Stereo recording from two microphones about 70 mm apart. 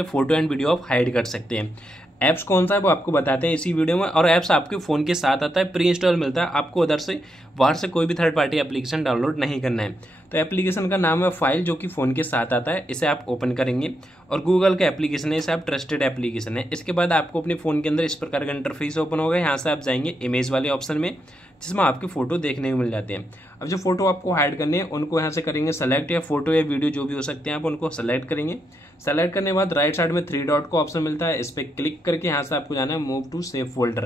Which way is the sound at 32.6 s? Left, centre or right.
Left.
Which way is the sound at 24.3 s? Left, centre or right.
Left.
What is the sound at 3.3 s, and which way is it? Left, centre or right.
Speech, centre.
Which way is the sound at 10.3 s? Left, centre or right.
Left.